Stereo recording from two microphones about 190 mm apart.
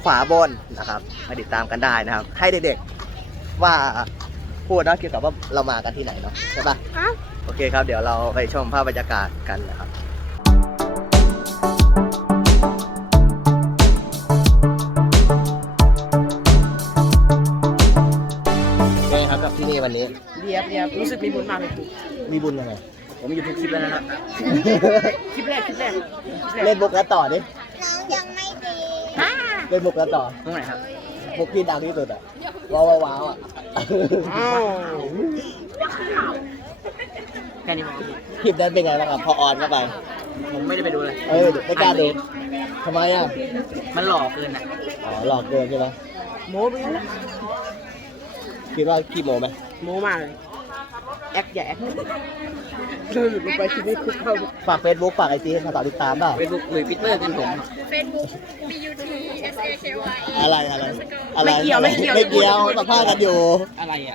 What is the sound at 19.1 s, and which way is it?
Music, 30° left (ahead or behind).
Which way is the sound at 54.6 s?
20° left (ahead or behind).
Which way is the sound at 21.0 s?
Centre (ahead or behind).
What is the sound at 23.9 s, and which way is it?
Speech, 60° right (ahead or behind).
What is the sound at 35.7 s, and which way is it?
Speech, 10° right (ahead or behind).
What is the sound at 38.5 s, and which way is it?
Speech, 30° left (ahead or behind).